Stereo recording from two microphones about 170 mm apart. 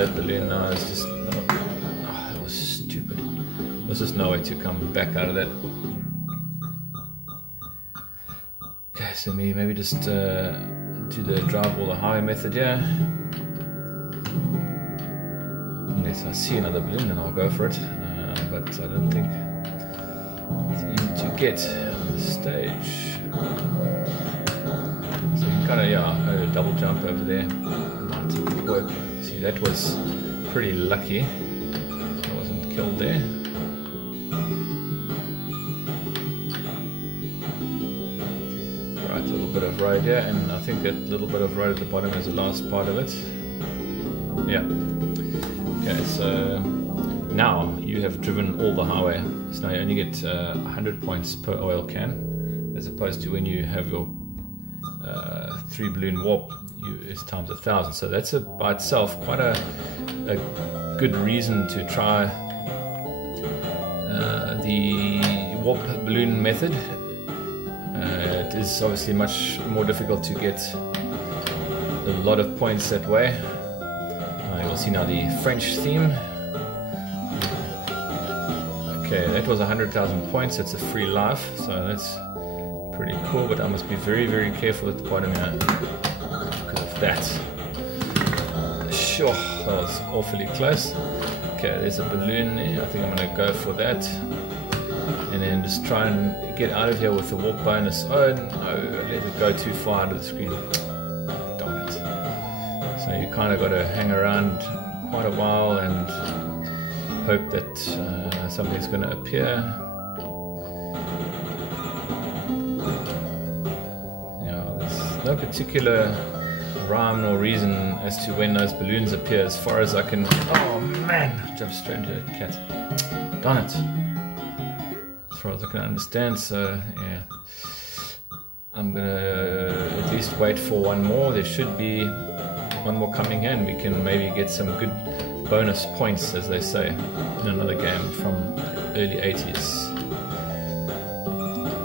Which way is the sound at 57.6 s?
55° right (ahead or behind).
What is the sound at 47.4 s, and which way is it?
Speech, 50° right (ahead or behind).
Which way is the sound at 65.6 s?
55° right (ahead or behind).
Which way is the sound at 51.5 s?
55° right (ahead or behind).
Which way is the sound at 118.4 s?
55° right (ahead or behind).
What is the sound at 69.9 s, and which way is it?
Speech, 50° right (ahead or behind).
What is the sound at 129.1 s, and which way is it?
Speech, 55° right (ahead or behind).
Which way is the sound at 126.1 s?
60° right (ahead or behind).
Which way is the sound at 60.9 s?
55° right (ahead or behind).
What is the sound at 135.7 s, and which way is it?
Speech, 55° right (ahead or behind).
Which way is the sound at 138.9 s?
50° right (ahead or behind).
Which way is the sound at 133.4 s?
50° right (ahead or behind).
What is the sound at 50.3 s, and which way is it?
Speech, 30° right (ahead or behind).